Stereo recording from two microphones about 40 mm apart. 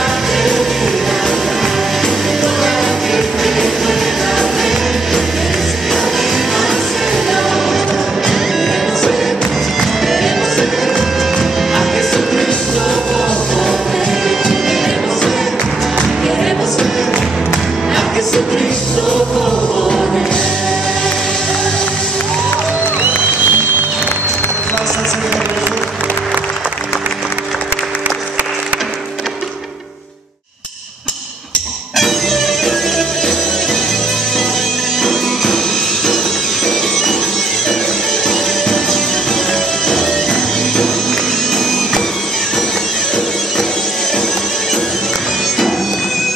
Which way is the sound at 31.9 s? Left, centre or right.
Centre.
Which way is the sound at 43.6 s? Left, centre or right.
Centre.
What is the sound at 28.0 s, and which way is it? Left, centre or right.
Music, right.